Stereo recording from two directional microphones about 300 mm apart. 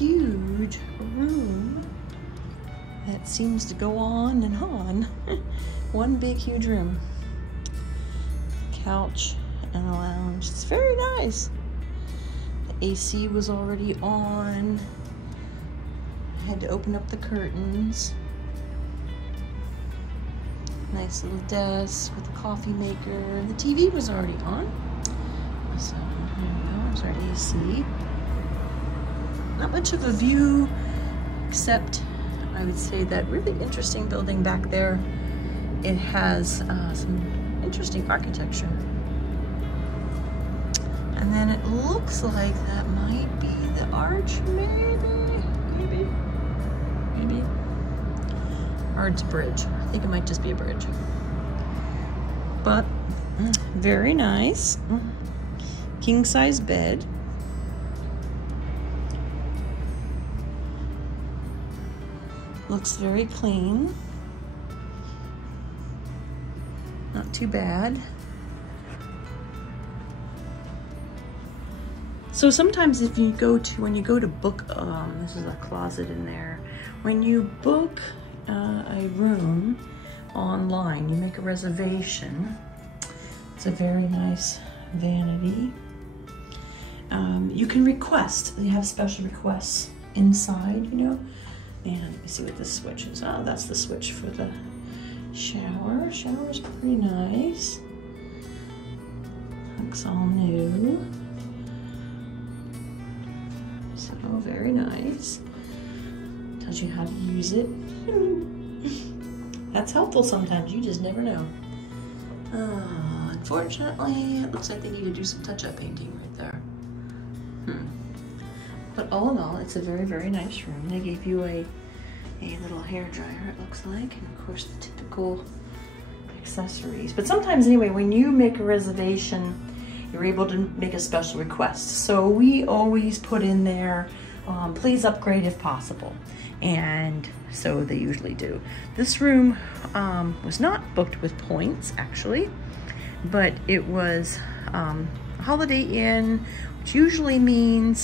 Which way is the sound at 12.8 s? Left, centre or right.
Centre.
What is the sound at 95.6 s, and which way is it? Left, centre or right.
Speech, centre.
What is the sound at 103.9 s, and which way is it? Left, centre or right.
Speech, right.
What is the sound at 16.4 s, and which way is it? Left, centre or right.
Speech, centre.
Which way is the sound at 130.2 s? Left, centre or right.
Centre.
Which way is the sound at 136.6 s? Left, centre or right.
Centre.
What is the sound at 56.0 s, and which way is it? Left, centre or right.
Speech, centre.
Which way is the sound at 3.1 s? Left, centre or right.
Centre.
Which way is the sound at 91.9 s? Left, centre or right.
Centre.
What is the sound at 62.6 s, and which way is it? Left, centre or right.
Speech, centre.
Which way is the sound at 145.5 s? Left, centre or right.
Centre.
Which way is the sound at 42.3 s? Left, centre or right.
Centre.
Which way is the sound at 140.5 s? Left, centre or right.
Centre.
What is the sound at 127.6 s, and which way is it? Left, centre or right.
A woman's voice, centre.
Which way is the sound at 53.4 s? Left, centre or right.
Centre.